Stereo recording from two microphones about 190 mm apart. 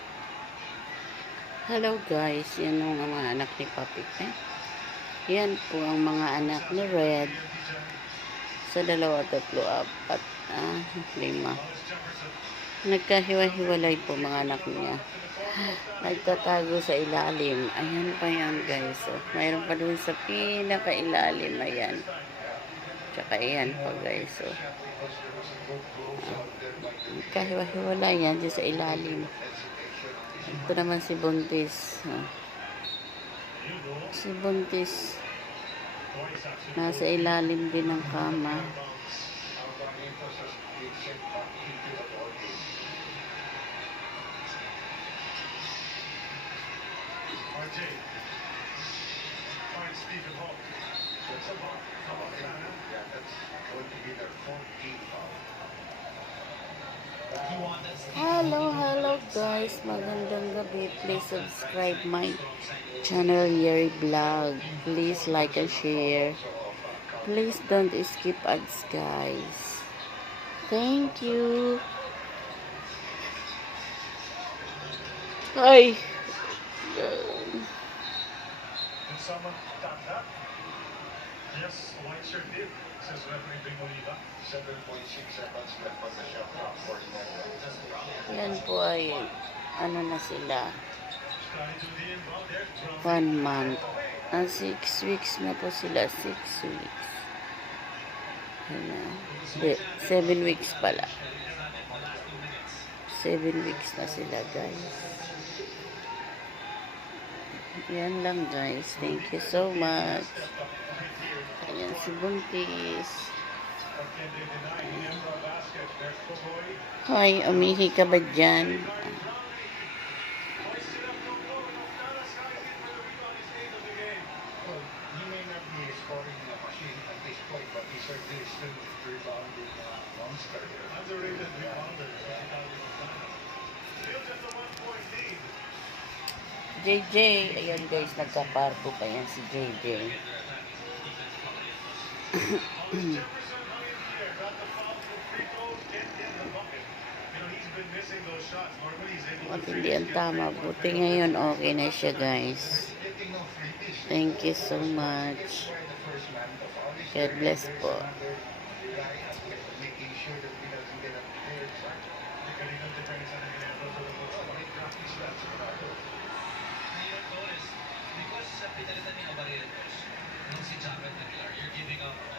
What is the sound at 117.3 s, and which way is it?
Speech, 20° left (ahead or behind).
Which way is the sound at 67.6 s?
10° left (ahead or behind).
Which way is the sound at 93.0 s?
Centre (ahead or behind).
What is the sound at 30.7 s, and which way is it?
Speech, 15° left (ahead or behind).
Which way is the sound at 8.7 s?
10° left (ahead or behind).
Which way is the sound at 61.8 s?
10° left (ahead or behind).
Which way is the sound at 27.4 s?
10° left (ahead or behind).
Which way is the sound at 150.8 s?
5° left (ahead or behind).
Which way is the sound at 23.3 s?
10° left (ahead or behind).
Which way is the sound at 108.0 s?
15° left (ahead or behind).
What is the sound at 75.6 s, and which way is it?
A woman's voice, 5° left (ahead or behind).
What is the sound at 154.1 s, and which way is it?
Speech, 15° left (ahead or behind).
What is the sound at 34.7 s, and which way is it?
Speech, 15° left (ahead or behind).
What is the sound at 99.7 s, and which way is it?
Speech, 10° left (ahead or behind).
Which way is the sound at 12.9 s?
5° left (ahead or behind).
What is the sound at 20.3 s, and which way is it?
Speech, 10° left (ahead or behind).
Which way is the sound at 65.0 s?
15° left (ahead or behind).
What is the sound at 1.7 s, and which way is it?
Speech, 10° left (ahead or behind).